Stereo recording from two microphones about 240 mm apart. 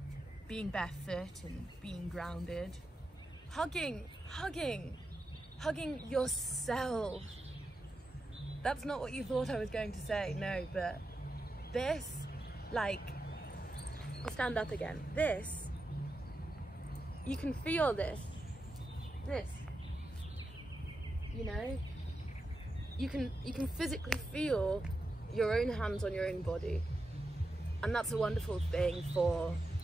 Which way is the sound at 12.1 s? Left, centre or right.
Left.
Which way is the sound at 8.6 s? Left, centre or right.
Centre.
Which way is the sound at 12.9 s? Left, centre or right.
Left.